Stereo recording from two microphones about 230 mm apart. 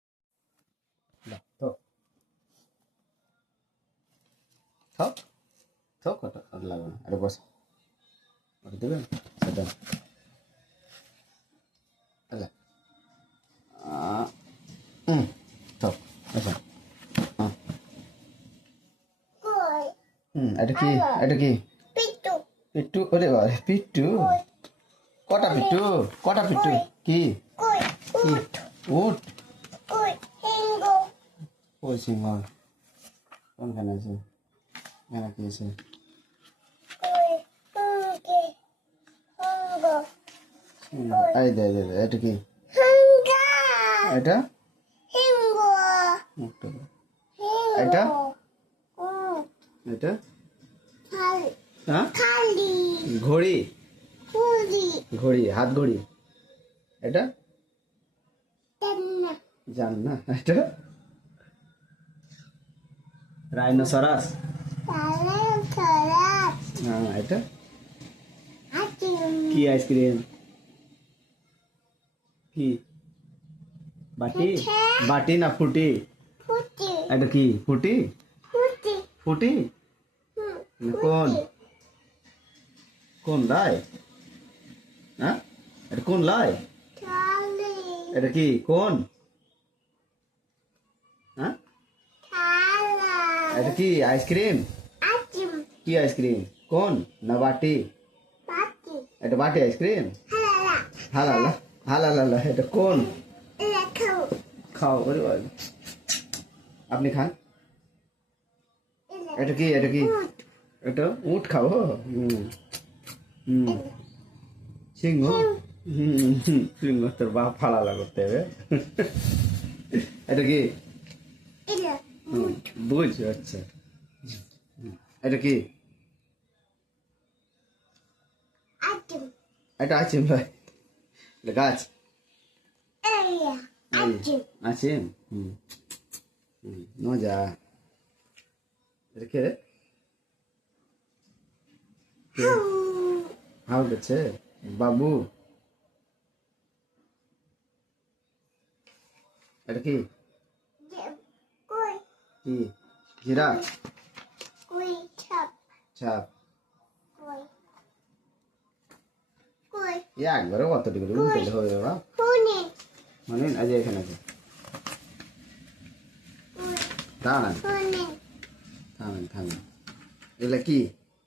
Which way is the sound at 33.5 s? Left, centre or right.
Left.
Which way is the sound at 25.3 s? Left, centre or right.
Centre.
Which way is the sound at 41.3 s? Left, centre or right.
Left.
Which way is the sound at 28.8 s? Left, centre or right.
Centre.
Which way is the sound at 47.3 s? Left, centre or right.
Left.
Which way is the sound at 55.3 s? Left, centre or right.
Centre.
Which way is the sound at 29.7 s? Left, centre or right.
Centre.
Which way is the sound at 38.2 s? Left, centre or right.
Centre.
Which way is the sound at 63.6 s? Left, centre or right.
Centre.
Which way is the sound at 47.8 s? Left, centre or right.
Centre.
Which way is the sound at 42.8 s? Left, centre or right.
Centre.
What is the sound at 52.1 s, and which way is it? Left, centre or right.
A child's voice, centre.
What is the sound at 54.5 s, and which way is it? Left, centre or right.
A child's voice, centre.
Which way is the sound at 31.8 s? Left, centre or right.
Left.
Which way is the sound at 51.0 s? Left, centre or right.
Centre.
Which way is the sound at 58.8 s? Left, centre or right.
Centre.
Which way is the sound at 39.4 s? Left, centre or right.
Centre.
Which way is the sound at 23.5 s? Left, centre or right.
Centre.